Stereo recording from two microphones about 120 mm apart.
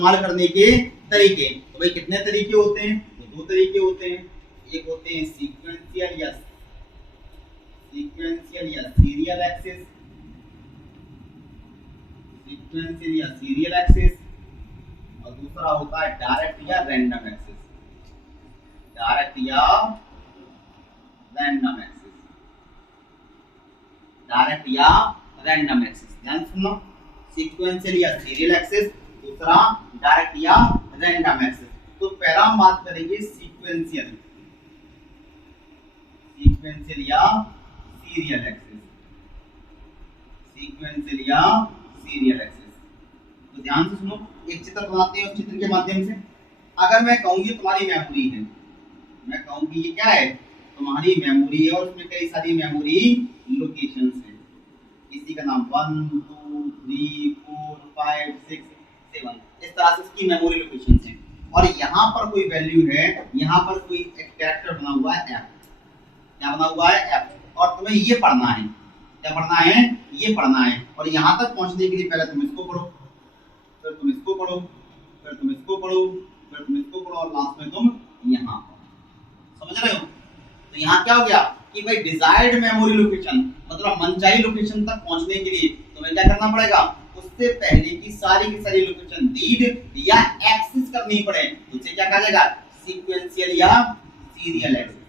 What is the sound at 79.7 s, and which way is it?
A woman's voice, 30° left (ahead or behind).